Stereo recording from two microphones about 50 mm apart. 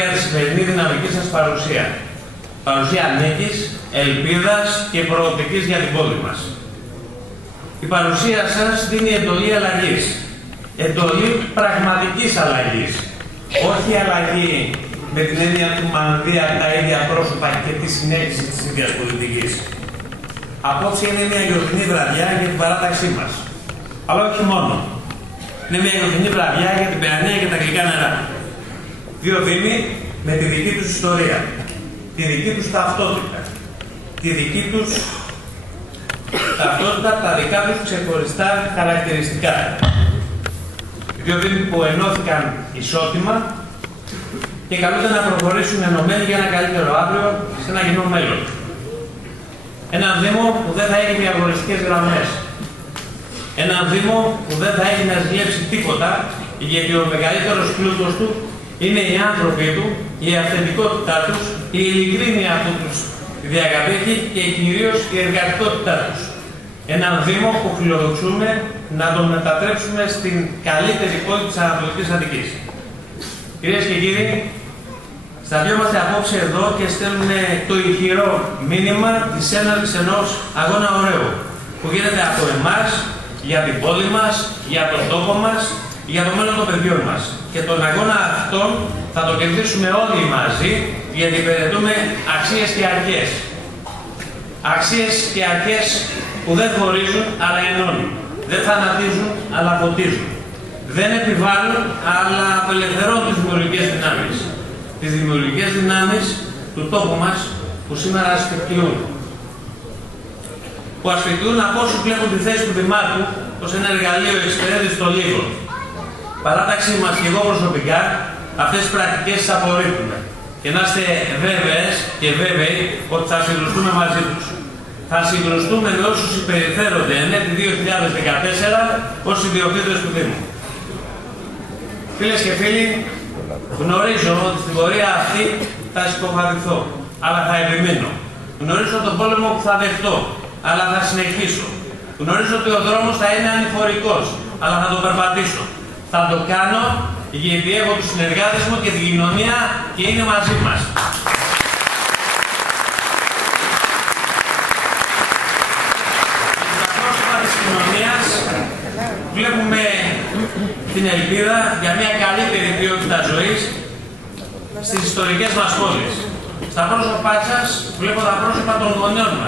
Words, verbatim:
Για τη σημερινή δυναμική σας παρουσία. Παρουσία νίκης, ελπίδας και προοπτικής για την πόλη μας. Η παρουσία σας δίνει εντολή αλλαγής. Εντολή πραγματικής αλλαγής. Όχι αλλαγή με την έννοια του μανδύα τα ίδια πρόσωπα και τη συνέχιση της ίδιας πολιτικής. Απόψε είναι μια γιορτινή βραδιά για την παράταξή μας. Αλλά όχι μόνο. Είναι μια γιορτινή βραδιά για την Παιανία και τα γλυκά νερά. Δύο δήμοι με τη δική τους ιστορία, τη δική τους ταυτότητα, τη δική τους ταυτότητα, τα δικά τους ξεχωριστά χαρακτηριστικά. Οι δύο δήμοι που ενώθηκαν ισότιμα και καλούνται να προχωρήσουν ενωμένοι για ένα καλύτερο αύριο σε ένα κοινό μέλλον. Ένα Δήμο που δεν θα έχει διαχωριστικές γραμμές. Ένα Δήμο που δεν θα έχει να ζηλέψει τίποτα, γιατί ο μεγαλύτερος πλούτος του είναι οι άνθρωποι του, η αυθεντικότητά τους, η ειλικρίνεια που τους διακατέχει και κυρίως η εργατικότητά τους. Ένα Δήμο που φιλοδοξούμε να τον μετατρέψουμε στην καλύτερη πόλη της Ανατολικής Αττικής. Κυρίες και κύριοι, σταδιόμαστε απόψε εδώ και στέλνουμε το ηχηρό μήνυμα της έναρξης ενός αγώνα ωραίου, που γίνεται από εμάς, για την πόλη μας, για τον τόπο μας, για το μέλλον των παιδιών μας. Και τον αγώνα αυτόν θα το κερδίσουμε όλοι μαζί, γιατί υπηρετούμε αξίες και αρχές. Αξίες και αρχές που δεν χωρίζουν, αλλά ενώνουν. Δεν θανατίζουν, αλλά φωτίζουν. Δεν επιβάλλουν, αλλά απελευθερώνουν τις δημιουργικές δυνάμεις. Τις δημιουργικές δυνάμεις του τόπου μας, που σήμερα ασφικτιούν. Που ασφικτιούν από όσους βλέπουν τη θέση του Δημάρχου ως ένα εργαλείο εξυπηρέτησης των λίγων. Παράταξή μας και εγώ προσωπικά, αυτές τις πρακτικές τις απορρίπτουμε. Και να είστε βέβαιες και βέβαιοι ότι θα συγκρουστούμε μαζί τους. Θα συγκρουστούμε με όσους συμπεριφέρονται εν έτη δύο χιλιάδες δεκατέσσερα ως ιδιοκτήτες του Δήμου. Φίλες και φίλοι, γνωρίζω ότι στην πορεία αυτή θα συκοφαντηθώ, αλλά θα επιμείνω. Γνωρίζω τον πόλεμο που θα δεχτώ, αλλά θα συνεχίσω. Γνωρίζω ότι ο δρόμος θα είναι ανηφορικός, αλλά θα τον περπατήσω. Θα το κάνω γιατί έχω τους συνεργάτες μου και την κοινωνία και είναι μαζί μας. Στα πρόσωπα της κοινωνίας βλέπουμε την ελπίδα για μια καλύτερη ποιότητα ζωής στις ιστορικές μας πόλεις. Στα πρόσωπά σας βλέπω τα πρόσωπα των γονέων μας.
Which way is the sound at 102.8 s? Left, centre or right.
Centre.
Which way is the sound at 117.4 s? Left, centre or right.
Centre.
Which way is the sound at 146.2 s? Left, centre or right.
Centre.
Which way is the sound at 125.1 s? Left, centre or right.
Left.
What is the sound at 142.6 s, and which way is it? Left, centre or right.
A man's voice, centre.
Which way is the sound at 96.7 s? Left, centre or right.
Centre.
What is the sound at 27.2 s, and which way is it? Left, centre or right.
Speech, centre.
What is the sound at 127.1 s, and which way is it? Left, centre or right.
A man's voice, centre.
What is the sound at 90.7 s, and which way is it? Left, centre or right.
A man's voice, centre.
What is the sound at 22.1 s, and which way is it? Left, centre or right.
A man's voice, left.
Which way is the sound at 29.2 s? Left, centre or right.
Right.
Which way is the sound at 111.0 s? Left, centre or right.
Centre.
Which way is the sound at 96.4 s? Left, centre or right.
Centre.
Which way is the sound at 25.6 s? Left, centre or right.
Left.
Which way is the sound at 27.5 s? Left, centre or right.
Centre.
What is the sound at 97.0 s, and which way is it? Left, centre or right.
A man's voice, centre.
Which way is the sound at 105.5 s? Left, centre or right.
Centre.